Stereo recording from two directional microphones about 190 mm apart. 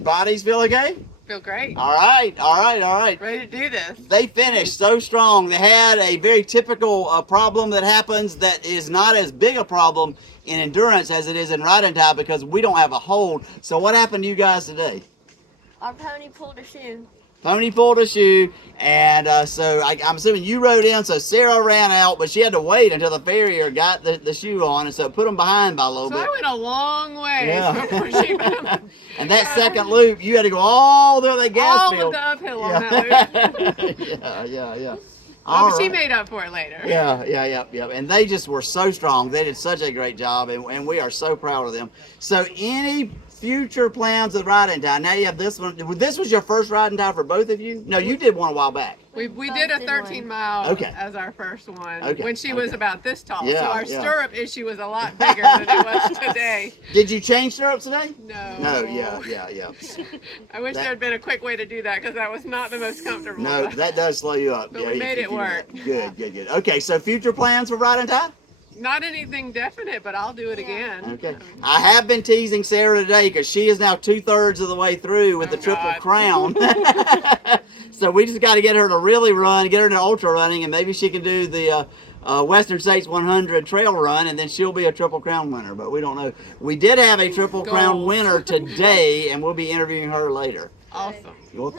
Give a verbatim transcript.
Bodies feel okay? Feel great. All right, all right, all right. Ready to do this. They finished so strong. They had a very typical uh, problem that happens that is not as big a problem in endurance as it is in riding time because we don't have a hold. So what happened to you guys today? Our pony pulled a shoe. Pony pulled a shoe, and uh, so I, I'm assuming you rode in, so Sarah ran out, but she had to wait until the farrier got the, the shoe on, and so it put them behind by a little so bit. So I went a long way yeah. before she went. And that second loop, you had to go all the way to the gas all field. All the uphill yeah. on that loop. yeah, yeah, yeah. Oh, but right. She made up for it later. Yeah, yeah, yeah, yeah. And they just were so strong. They did such a great job, and, and we are so proud of them. So any future plans of riding time? Now you have this one. This was your first riding time for both of you? No, you did one a while back. We we did a thirteen mile okay. as our first one okay. when she okay. was about this tall. Yeah, so our yeah. stirrup issue was a lot bigger than it was today. Did you change stirrups today? No. No, yeah, yeah, yeah. I wish that, there had been a quick way to do that because that was not the most comfortable. No, that does slow you up. But yeah, we made it work. Good, good, good. Okay, so future plans for riding time? Not anything definite, but I'll do it again. Okay. I have been teasing Sarah today because she is now two-thirds of the way through with oh, the Triple God. Crown. So we just got to get her to really run, get her to ultra running, and maybe she can do the uh, uh, Western States one hundred trail run, and then she'll be a Triple Crown winner, but we don't know. We did have a Triple Gold. Crown winner today, and we'll be interviewing her later. Awesome. Well,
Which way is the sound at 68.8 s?
Centre (ahead or behind).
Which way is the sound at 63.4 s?
20° left (ahead or behind).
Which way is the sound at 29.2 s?
25° left (ahead or behind).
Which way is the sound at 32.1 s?
5° left (ahead or behind).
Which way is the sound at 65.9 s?
20° left (ahead or behind).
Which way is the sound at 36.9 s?
25° left (ahead or behind).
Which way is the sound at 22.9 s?
25° left (ahead or behind).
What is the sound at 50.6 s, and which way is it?
A man's voice, 25° left (ahead or behind).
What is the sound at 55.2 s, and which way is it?
A man's voice, 20° left (ahead or behind).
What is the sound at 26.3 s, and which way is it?
Speech, 5° left (ahead or behind).